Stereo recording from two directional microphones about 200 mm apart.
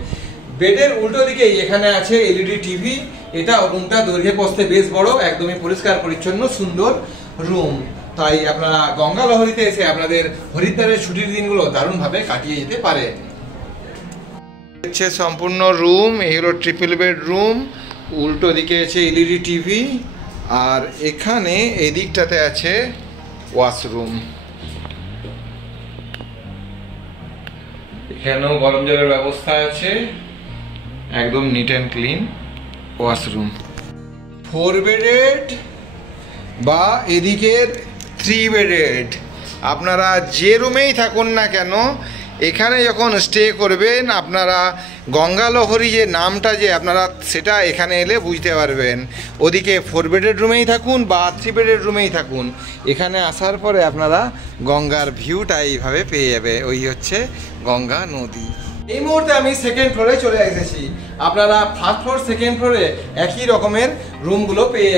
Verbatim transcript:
বেডের উল্টো দিকে এখানে আছে এলইডি টিভি। এটা রুমটা দৈর্ঘ্যে প্রস্থে বেশ বড়, একদমই পরিষ্কার পরিচ্ছন্ন সুন্দর রুম। তাই আপনারা গঙ্গা লহরীতে এসে আপনাদের হরিদ্বারের ছুটির দিনগুলো দারুণভাবে কাটিয়ে যেতে পারে। হচ্ছে সম্পূর্ণ রুম, এই হলো ট্রিপল বেড রুম। উল্টো দিকে আছে এলইডি টিভি, আর এখানে এই দিকটাতে আছে ওয়াশরুম। এখানেও গরম জলের ব্যবস্থা আছে, একদম neat and clean washroom. Four bedded বা এদিকের থ্রি বেডেড, আপনারা যে রুমেই থাকুন না কেন এখানে যখন স্টে করবেন আপনারা গঙ্গা লহরী যে নামটা যে আপনারা সেটা এখানে এলে বুঝতে পারবেন। ওদিকে ফোর বেডেড রুমেই থাকুন বা থ্রি বেডেড রুমেই থাকুন, এখানে আসার পরে আপনারা গঙ্গার ভিউটা এইভাবে পেয়ে যাবে। ওই হচ্ছে গঙ্গা নদী। এই মুহূর্তে আমি সেকেন্ড ফ্লোরে চলে এসেছি। আপনারা ফার্স্ট ফ্লোর সেকেন্ড ফ্লোরে একই রকমের রুমগুলো পেয়ে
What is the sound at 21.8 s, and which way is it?
Speech, 25° right (ahead or behind).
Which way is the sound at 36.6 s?
25° right (ahead or behind).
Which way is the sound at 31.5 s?
Centre (ahead or behind).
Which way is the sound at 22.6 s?
Centre (ahead or behind).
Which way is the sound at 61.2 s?
Centre (ahead or behind).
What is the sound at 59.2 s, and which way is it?
A man's voice, centre (ahead or behind).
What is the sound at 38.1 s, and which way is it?
A man's voice, 5° right (ahead or behind).